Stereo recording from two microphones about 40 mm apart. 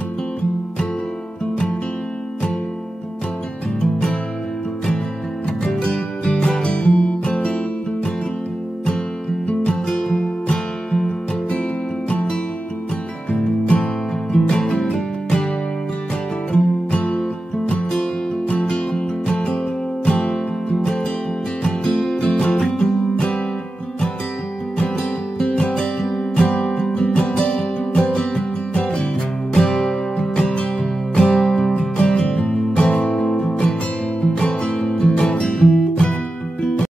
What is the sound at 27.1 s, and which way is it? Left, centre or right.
Music, left.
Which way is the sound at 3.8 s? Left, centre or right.
Left.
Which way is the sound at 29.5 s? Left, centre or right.
Centre.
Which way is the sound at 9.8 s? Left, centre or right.
Centre.